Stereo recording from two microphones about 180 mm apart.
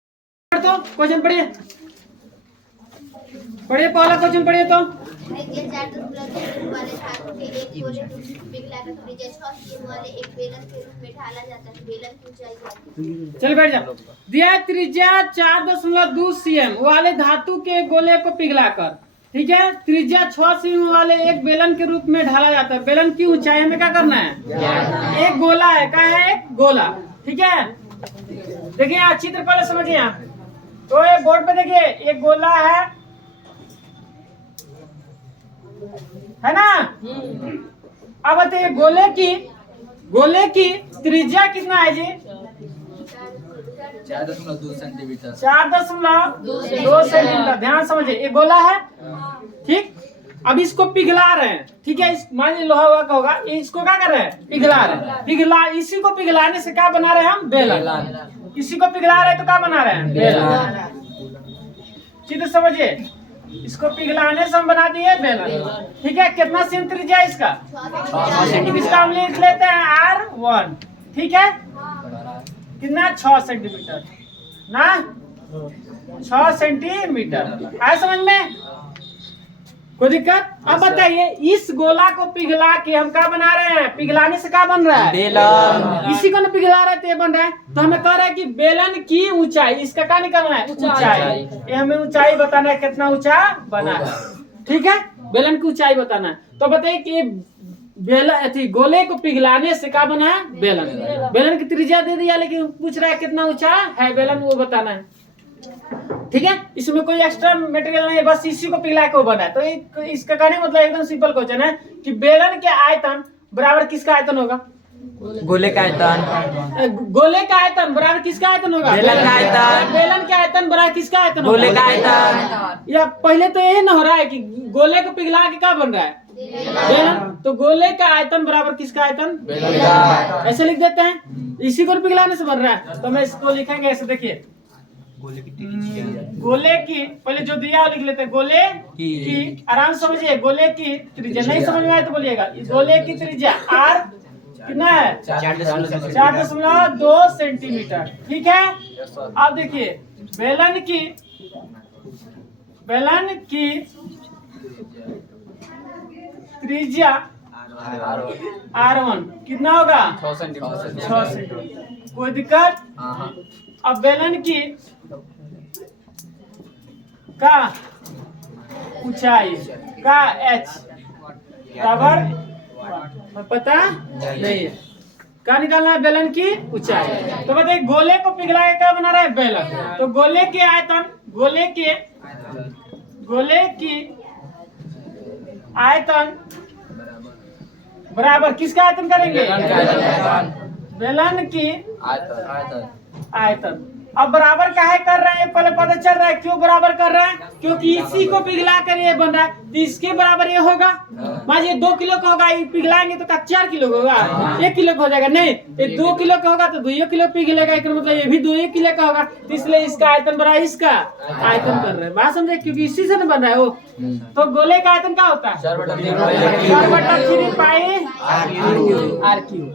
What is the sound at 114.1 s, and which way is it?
A woman's voice, 25° right (ahead or behind).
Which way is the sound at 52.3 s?
25° right (ahead or behind).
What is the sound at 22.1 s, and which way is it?
Speech, 55° right (ahead or behind).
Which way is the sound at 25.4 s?
50° right (ahead or behind).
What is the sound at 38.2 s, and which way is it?
Speech, 15° right (ahead or behind).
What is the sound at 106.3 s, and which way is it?
Speech, 40° right (ahead or behind).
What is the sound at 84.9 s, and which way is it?
A woman's voice, 25° right (ahead or behind).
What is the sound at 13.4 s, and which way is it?
Speech, 55° right (ahead or behind).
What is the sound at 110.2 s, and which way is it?
Speech, 15° right (ahead or behind).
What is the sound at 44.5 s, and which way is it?
A man's voice, 5° right (ahead or behind).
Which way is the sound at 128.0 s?
30° right (ahead or behind).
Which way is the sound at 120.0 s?
25° right (ahead or behind).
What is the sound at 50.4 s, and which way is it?
A woman's voice, 35° right (ahead or behind).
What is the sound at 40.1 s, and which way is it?
A woman's voice, 40° right (ahead or behind).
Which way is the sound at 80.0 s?
40° right (ahead or behind).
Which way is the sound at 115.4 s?
10° left (ahead or behind).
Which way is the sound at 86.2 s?
45° right (ahead or behind).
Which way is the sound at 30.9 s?
20° right (ahead or behind).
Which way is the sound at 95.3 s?
35° right (ahead or behind).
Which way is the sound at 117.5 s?
20° right (ahead or behind).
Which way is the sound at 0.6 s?
60° right (ahead or behind).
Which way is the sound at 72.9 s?
5° right (ahead or behind).